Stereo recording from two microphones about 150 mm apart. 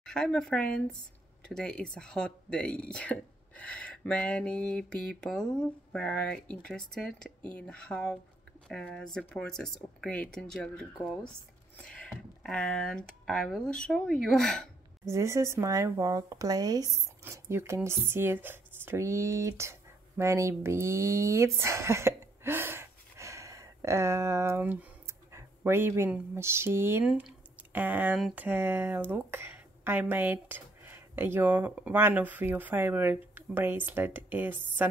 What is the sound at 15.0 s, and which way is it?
Speech, 20° right (ahead or behind).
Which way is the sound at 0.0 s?
5° left (ahead or behind).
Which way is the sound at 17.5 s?
15° right (ahead or behind).